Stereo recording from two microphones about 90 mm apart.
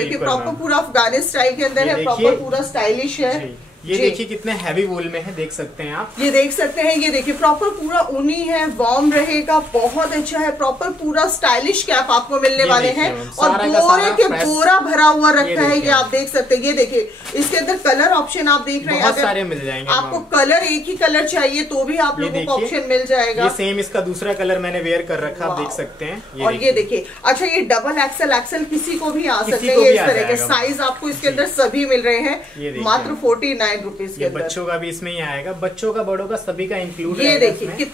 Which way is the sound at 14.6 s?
15° left (ahead or behind).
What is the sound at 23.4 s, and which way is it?
Speech, 5° right (ahead or behind).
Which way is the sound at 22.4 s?
10° left (ahead or behind).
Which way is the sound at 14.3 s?
Centre (ahead or behind).